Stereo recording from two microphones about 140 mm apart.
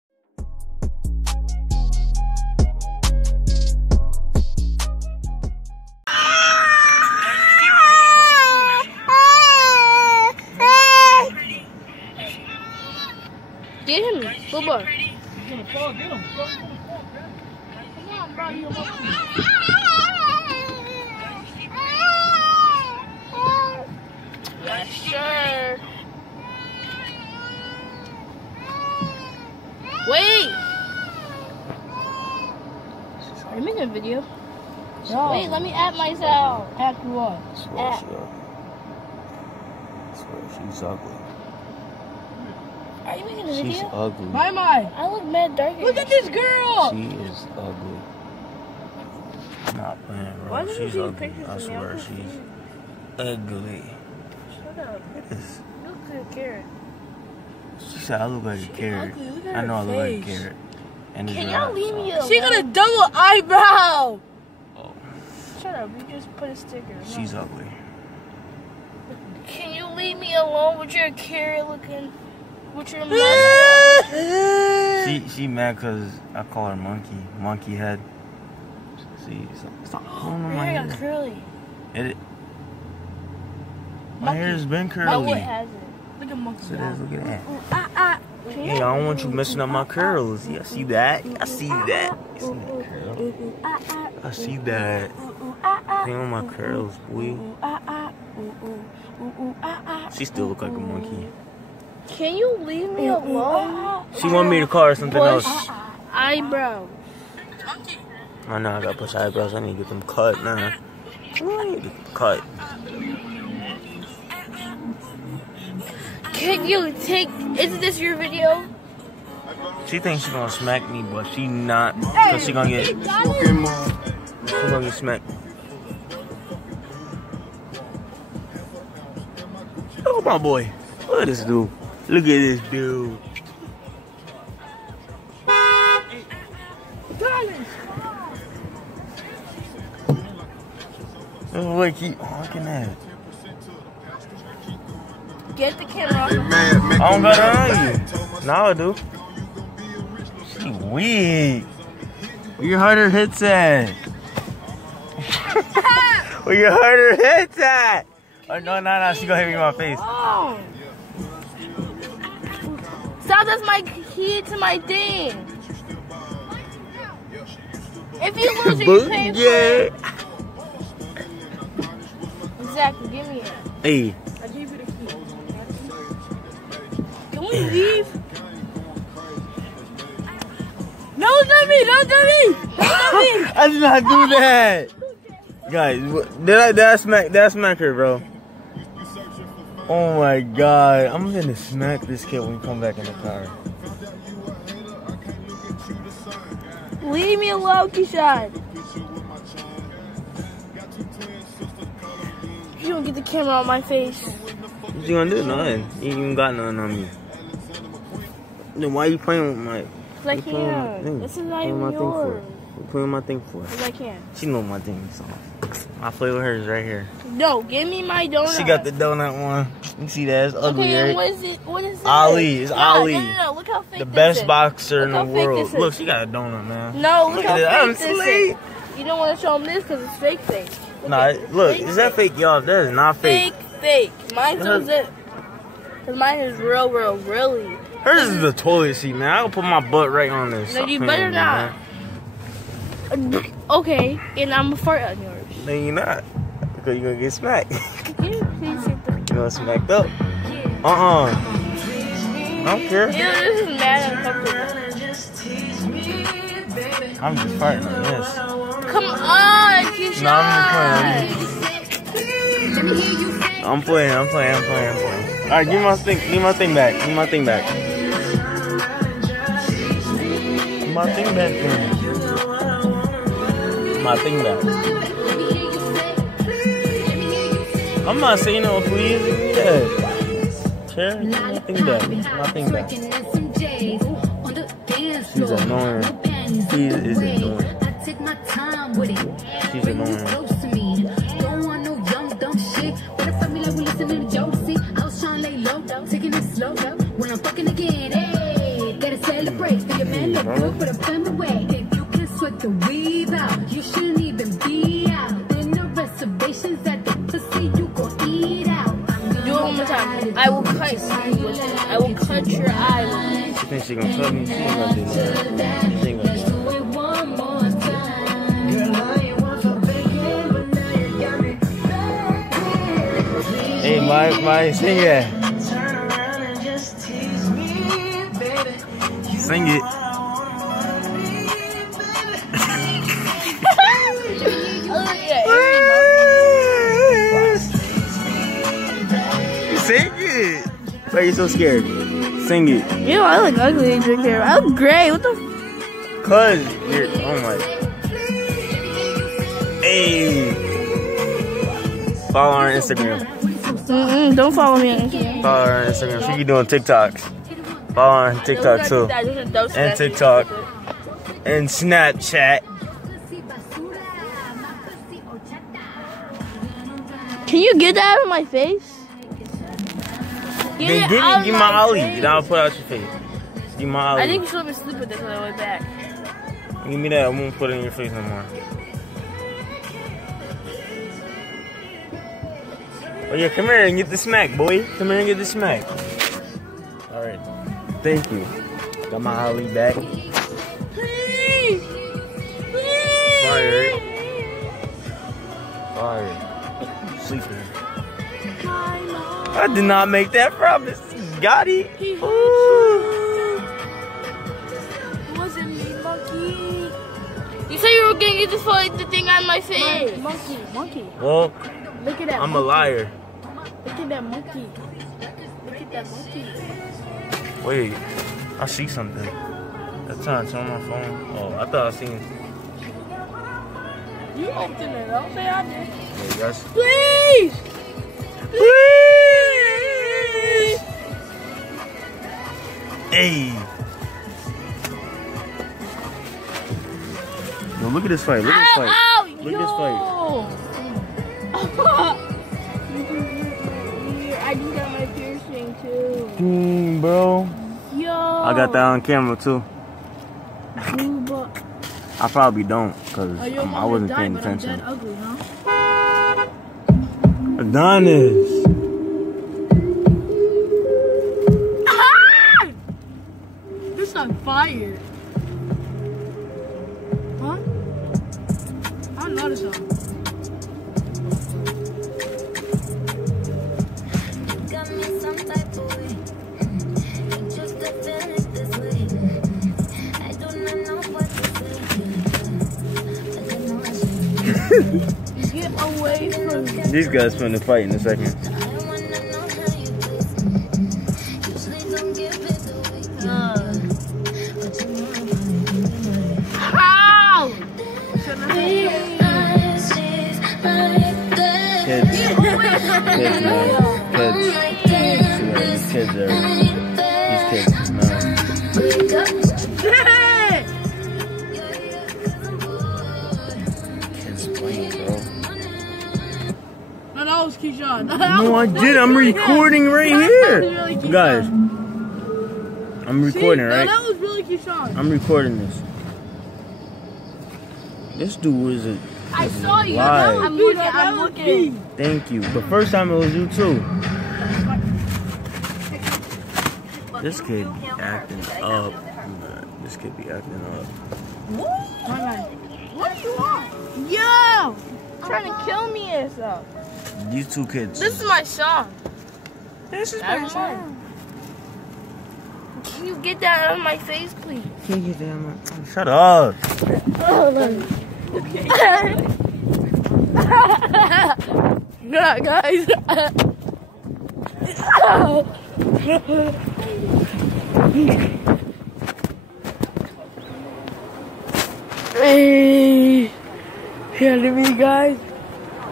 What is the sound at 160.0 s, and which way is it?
Speech, 15° right (ahead or behind).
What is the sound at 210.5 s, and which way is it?
A woman's voice, 25° right (ahead or behind).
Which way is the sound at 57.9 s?
5° left (ahead or behind).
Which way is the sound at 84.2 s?
5° left (ahead or behind).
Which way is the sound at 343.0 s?
10° right (ahead or behind).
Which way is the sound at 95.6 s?
10° right (ahead or behind).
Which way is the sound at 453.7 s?
Centre (ahead or behind).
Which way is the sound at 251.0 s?
Centre (ahead or behind).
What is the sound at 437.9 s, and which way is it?
Speech, 10° left (ahead or behind).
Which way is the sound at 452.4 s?
10° left (ahead or behind).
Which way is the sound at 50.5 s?
15° left (ahead or behind).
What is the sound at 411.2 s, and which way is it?
Speech, 5° left (ahead or behind).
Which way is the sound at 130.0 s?
Centre (ahead or behind).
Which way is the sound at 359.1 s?
5° left (ahead or behind).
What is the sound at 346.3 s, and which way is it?
Speech, 10° left (ahead or behind).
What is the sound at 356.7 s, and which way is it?
Speech, 10° right (ahead or behind).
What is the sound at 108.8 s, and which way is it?
Speech, 30° left (ahead or behind).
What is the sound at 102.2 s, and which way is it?
A woman's voice, 15° right (ahead or behind).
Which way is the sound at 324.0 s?
10° right (ahead or behind).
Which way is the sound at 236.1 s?
20° left (ahead or behind).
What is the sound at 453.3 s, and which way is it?
Speech, 10° right (ahead or behind).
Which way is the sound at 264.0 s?
5° right (ahead or behind).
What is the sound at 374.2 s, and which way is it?
Speech, 10° right (ahead or behind).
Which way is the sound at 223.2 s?
30° right (ahead or behind).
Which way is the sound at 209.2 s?
15° right (ahead or behind).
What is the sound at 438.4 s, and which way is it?
Speech, 20° left (ahead or behind).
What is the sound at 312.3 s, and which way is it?
Music, 20° right (ahead or behind).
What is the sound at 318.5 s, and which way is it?
Music, 35° left (ahead or behind).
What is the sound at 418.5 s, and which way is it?
Speech, 15° left (ahead or behind).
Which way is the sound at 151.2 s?
15° left (ahead or behind).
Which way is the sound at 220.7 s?
35° right (ahead or behind).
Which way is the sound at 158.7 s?
5° left (ahead or behind).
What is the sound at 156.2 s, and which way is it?
Speech, 10° left (ahead or behind).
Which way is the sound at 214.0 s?
Centre (ahead or behind).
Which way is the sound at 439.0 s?
Centre (ahead or behind).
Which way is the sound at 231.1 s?
15° left (ahead or behind).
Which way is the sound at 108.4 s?
15° left (ahead or behind).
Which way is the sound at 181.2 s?
10° right (ahead or behind).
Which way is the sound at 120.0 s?
5° left (ahead or behind).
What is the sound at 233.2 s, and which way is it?
Speech, 10° left (ahead or behind).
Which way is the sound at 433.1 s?
5° left (ahead or behind).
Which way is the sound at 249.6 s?
25° left (ahead or behind).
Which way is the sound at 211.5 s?
10° right (ahead or behind).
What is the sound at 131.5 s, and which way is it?
Speech, 10° left (ahead or behind).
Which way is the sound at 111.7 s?
20° left (ahead or behind).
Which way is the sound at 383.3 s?
10° left (ahead or behind).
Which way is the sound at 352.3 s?
5° left (ahead or behind).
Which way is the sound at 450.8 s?
15° left (ahead or behind).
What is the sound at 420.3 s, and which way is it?
Speech, 65° left (ahead or behind).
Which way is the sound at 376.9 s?
Centre (ahead or behind).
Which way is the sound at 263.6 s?
5° right (ahead or behind).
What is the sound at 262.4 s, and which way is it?
Music, 30° right (ahead or behind).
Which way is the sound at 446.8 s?
5° left (ahead or behind).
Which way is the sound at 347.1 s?
10° right (ahead or behind).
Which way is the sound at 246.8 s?
20° left (ahead or behind).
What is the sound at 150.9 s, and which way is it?
Speech, 5° left (ahead or behind).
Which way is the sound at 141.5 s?
10° left (ahead or behind).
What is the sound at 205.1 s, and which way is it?
A man's voice, 5° left (ahead or behind).